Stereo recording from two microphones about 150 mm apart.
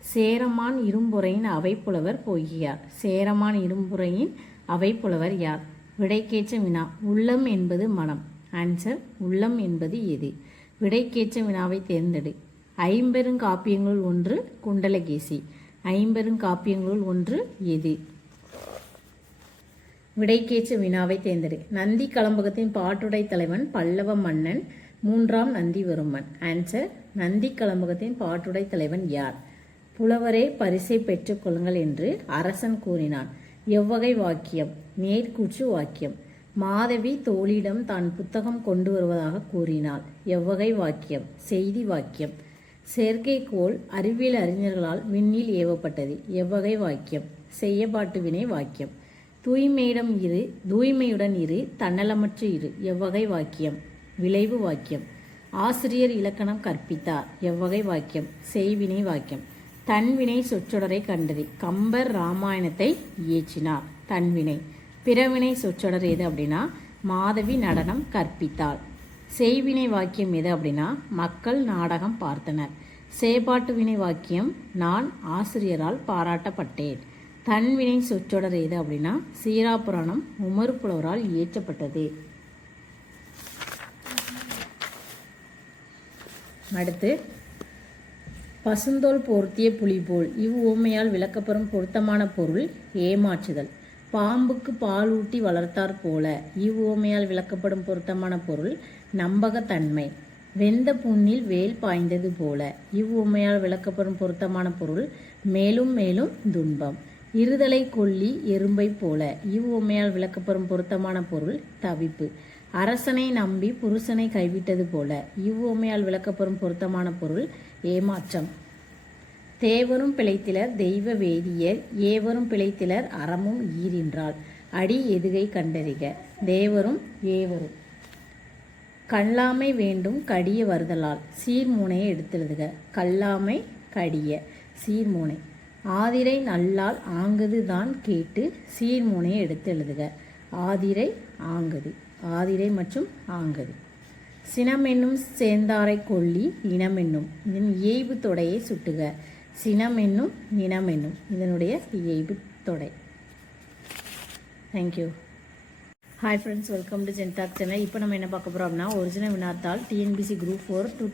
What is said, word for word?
சேரமான் இரும்புரையின் அவைப்புலவர் போகியார். சேரமான் இரும்புரையின் அவைப்புலவர் யார்? விடைக்கேற்ற வினா. உள்ளம் என்பது மனம். ஆன்சர் உள்ளம் என்பது எது? விடைக்கேற்ற வினாவை தேர்ந்தெடு. ஐம்பெருங்காப்பியங்களுள் ஒன்று குண்டலகேசி. ஐம்பெருங்காப்பியங்களுள் ஒன்று எது? விடைக்கேற்ற வினாவை தேர்ந்தெடு. நந்தி கலம்பகத்தின் பாட்டுடை தலைவன் பல்லவ மன்னன் மூன்றாம் நந்திவர்மன். ஆன்சர் நந்தி கலம்பகத்தின் பாட்டுடை தலைவன் யார்? புலவரே பரிசை பெற்றுக்கொள்ளுங்கள் என்று அரசன் கூறினான். எவ்வகை வாக்கியம்? நேர்கூற்று வாக்கியம். மாதவி தோழியிடம் தான் புத்தகம் கொண்டு வருவதாக கூறினாள். எவ்வகை வாக்கியம்? செய்தி வாக்கியம். செயற்கைக்கோள் அறிவியல் அறிஞர்களால் விண்ணில் ஏவப்பட்டது. எவ்வகை வாக்கியம்? செய்யப்பாட்டு வினை வாக்கியம். தூய்மையிடம் இரு தூய்மையுடன் இரு தன்னலமற்று இரு. எவ்வகை வாக்கியம்? விளைவு வாக்கியம். ஆசிரியர் இலக்கணம் கற்பித்தார். எவ்வகை வாக்கியம்? செய்வினை வாக்கியம். தன்வினை சொற்றொடரை கண்டது. கம்பர் இராமாயணத்தை இயற்றினார். தன்வினை. பிறவினை சொற்றொடர் எது அப்படின்னா மாதவி நடனம் கற்பித்தாள். செய்வினை வாக்கியம் எது அப்படின்னா மக்கள் நாடகம் பார்த்தனர். செயற்பாட்டு வினை வாக்கியம் நான் ஆசிரியரால் பாராட்டப்பட்டேன். தன்வினை சொற்றொடர் எது அப்படின்னா சீராப்புராணம் உமறு புலவரால் இயற்றப்பட்டது. அடுத்து பசுந்தோல் பொருத்திய புலி போல் இவ் உவமையால் விளக்கப்பெறும் பொருத்தமான பொருள் ஏமாற்றுதல். பாம்புக்கு பால் ஊட்டி வளர்த்தார் போல இவ் உவமையால் விளக்கப்படும் பொருத்தமான பொருள் நம்பகத்தன்மை. வெந்த புண்ணில் வேல் பாய்ந்தது போல இவ் உவமையால் விளக்கப்படும் பொருத்தமான பொருள் மேலும் மேலும் துன்பம். இருதலை கொல்லி எறும்பை போல இவ் உவமையால் விளக்கப்படும் பொருத்தமான பொருள் தவிப்பு. அரசனை நம்பி புருஷனை கைவிட்டது போல இவ் உவமையால் விளக்கப்படும் பொருத்தமான பொருள் ஏமாற்றம். தேவரும் பிழைத்திலர் தெய்வ வேதியர் ஏவரும் பிழைத்திலர் அறமும் ஈரின்றாள். அடி எதுகை கண்டறிக. தேவரும் ஏவரும். கல்லாமை வேண்டும் கடிய வருதலால் சீர்மூனையை எடுத்தெழுதுக. கல்லாமை கடிய சீர்மூனை. ஆதிரை நல்லால் ஆங்கது தான் கேட்டு சீர்மூனையை எடுத்து எழுதுக. ஆதிரை ஆங்கது. ஆதிரை மற்றும் ஆங்கது. சினமென்னும் சேர்ந்தாரை கொல்லி இனமென்னும் இதன் இயைபு தொடையை சுட்டுக. சினமென்னும் இனமென்னும் இதனுடைய இயைபு தொடை. Thank you. Hi friends, welcome to ஜென்டாக் channel. இப்போ நம்ம என்ன பார்க்க போகிறோம் அப்படின்னா ஒரிஜினல் வினாத்தாள் டிஎன்பிசி குரூப் ஃபோர் டூ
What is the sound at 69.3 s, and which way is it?
A woman's voice, centre (ahead or behind).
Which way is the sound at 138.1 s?
Centre (ahead or behind).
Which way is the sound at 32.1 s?
5° right (ahead or behind).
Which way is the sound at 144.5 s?
Centre (ahead or behind).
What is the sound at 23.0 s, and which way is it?
A woman's voice, 5° left (ahead or behind).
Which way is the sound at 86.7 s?
Centre (ahead or behind).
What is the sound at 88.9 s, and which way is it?
A woman's voice, centre (ahead or behind).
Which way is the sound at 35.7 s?
5° right (ahead or behind).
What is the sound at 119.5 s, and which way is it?
A woman's voice, centre (ahead or behind).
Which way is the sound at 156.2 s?
10° right (ahead or behind).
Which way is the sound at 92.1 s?
Centre (ahead or behind).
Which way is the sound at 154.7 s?
5° left (ahead or behind).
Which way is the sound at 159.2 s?
10° left (ahead or behind).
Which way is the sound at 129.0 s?
Centre (ahead or behind).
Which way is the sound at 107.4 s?
Centre (ahead or behind).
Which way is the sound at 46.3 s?
Centre (ahead or behind).